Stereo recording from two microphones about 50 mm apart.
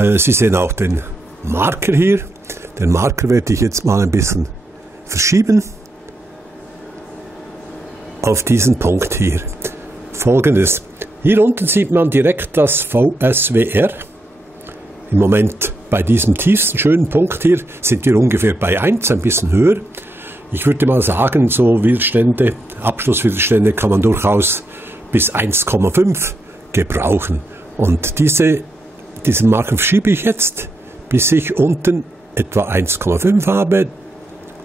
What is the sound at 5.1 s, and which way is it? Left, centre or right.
Speech, right.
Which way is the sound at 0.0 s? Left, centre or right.
Right.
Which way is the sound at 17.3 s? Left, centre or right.
Right.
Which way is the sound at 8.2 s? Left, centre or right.
Right.